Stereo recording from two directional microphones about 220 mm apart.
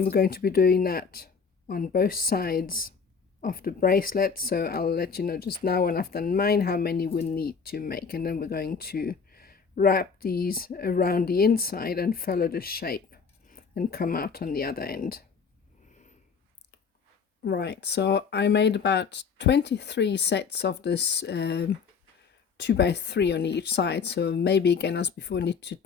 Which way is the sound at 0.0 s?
45° left (ahead or behind).